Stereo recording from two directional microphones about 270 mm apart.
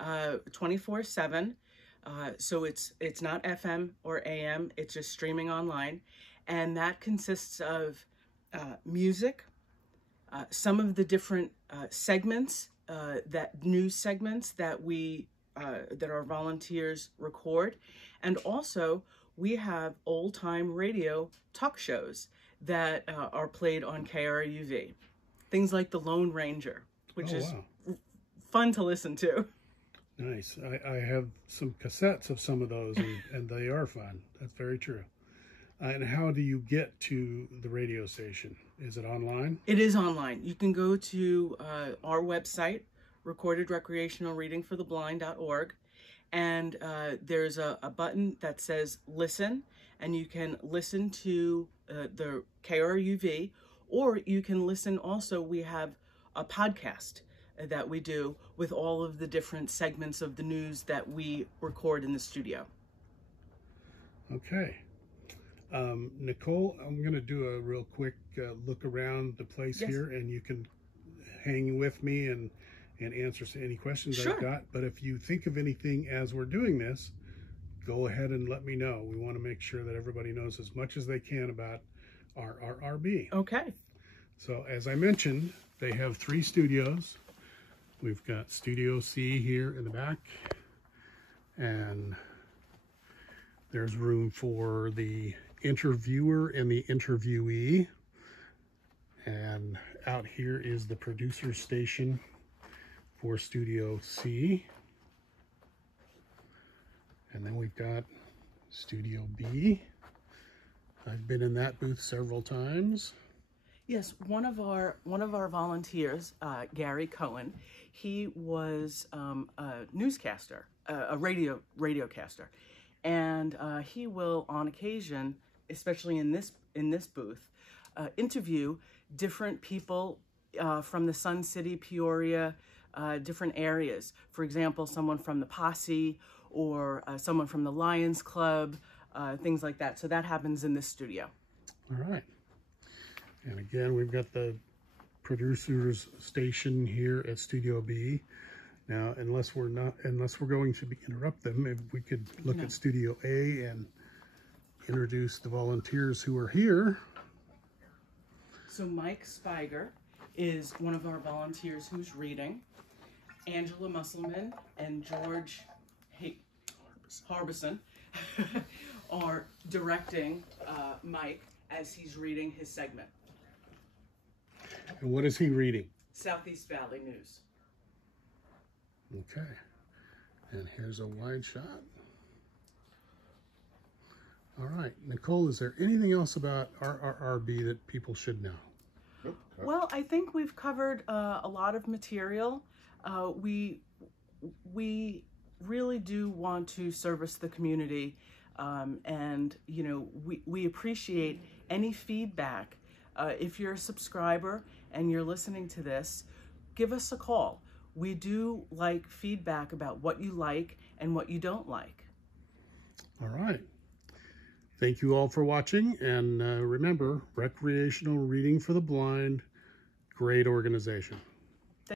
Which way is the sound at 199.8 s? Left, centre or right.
Centre.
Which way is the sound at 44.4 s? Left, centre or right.
Centre.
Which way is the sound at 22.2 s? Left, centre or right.
Centre.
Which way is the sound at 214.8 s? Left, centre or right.
Centre.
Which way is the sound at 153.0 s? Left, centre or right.
Centre.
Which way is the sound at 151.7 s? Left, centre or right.
Centre.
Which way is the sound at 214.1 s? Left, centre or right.
Centre.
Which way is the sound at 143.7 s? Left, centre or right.
Centre.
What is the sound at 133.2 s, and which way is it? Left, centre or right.
Speech, centre.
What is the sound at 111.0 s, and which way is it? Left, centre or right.
Speech, centre.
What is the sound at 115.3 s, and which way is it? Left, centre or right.
Speech, centre.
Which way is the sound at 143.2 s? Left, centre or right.
Centre.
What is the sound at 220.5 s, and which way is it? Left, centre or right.
Speech, centre.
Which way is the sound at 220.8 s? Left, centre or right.
Centre.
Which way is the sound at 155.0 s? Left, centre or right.
Centre.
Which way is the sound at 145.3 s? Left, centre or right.
Centre.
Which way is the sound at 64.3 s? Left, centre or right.
Centre.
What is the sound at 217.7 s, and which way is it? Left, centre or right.
Speech, centre.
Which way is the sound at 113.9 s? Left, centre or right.
Left.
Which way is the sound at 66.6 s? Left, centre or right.
Centre.